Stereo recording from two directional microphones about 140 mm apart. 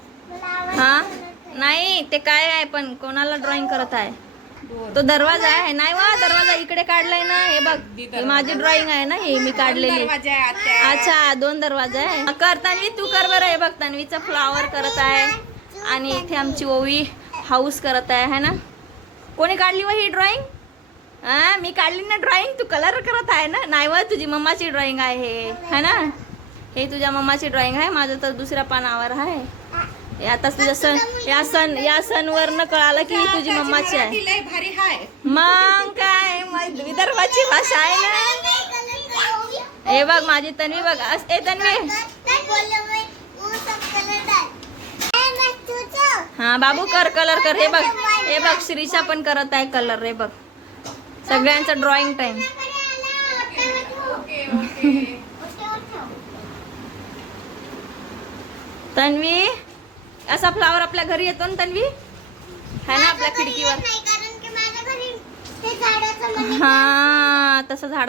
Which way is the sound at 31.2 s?
20° right (ahead or behind).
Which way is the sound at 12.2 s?
10° right (ahead or behind).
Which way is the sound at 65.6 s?
30° left (ahead or behind).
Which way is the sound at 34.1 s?
75° left (ahead or behind).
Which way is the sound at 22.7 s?
15° right (ahead or behind).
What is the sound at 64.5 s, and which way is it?
Child singing, 90° left.